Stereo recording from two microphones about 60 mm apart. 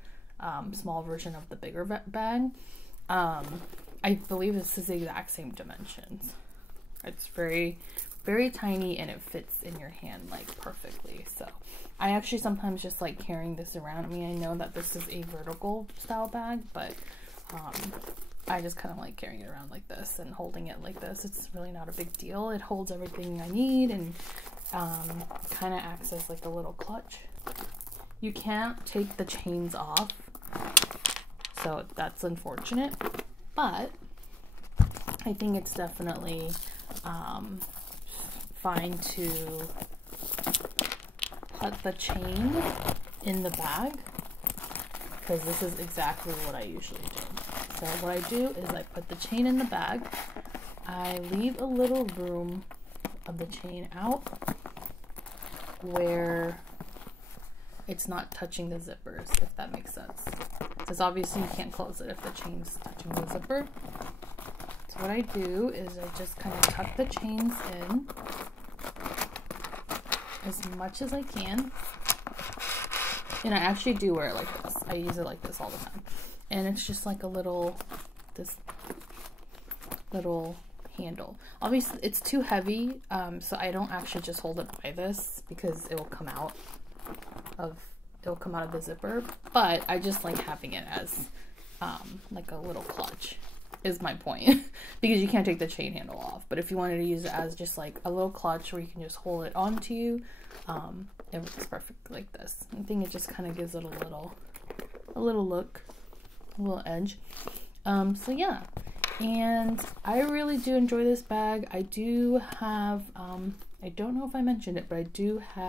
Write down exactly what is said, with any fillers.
um, small version of the bigger bag. Um, I believe this is the exact same dimensions. It's very, very tiny, and it fits in your hand like perfectly. So I actually sometimes just like carrying this around. I mean, I know that this is a vertical style bag, but um, I just kind of like carrying it around like this and holding it like this. It's really not a big deal. It holds everything I need, and um, kind of acts as like a little clutch. You can't take the chains off, so that's unfortunate, but I think it's definitely um, fine to put the chain in the bag, because this is exactly what I usually do. So what I do is I put the chain in the bag, I leave a little room of the chain out where it's not touching the zippers, if that makes sense. Because obviously you can't close it if the chain's touching the zipper. So what I do is I just kind of tuck the chains in as much as I can. And I actually do wear it like this. I use it like this all the time. And it's just like a little, this little handle. Obviously it's too heavy, um, so I don't actually just hold it by this, because it will come out of, it'll come out of the zipper. But I just like having it as um, like a little clutch, is my point. Because you can't take the chain handle off. But if you wanted to use it as just like a little clutch where you can just hold it onto you, um, it works perfect like this. I think it just kind of gives it a little, a little look, a little edge. Um, so yeah, and I really do enjoy this bag. I do have, um, I don't know if I mentioned it, but I do have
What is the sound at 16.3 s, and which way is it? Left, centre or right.
Speech, right.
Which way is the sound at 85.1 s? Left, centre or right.
Right.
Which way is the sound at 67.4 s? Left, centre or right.
Left.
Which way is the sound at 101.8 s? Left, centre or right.
Right.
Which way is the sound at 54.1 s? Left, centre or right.
Left.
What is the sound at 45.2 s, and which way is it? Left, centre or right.
Speech, left.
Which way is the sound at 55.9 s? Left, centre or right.
Left.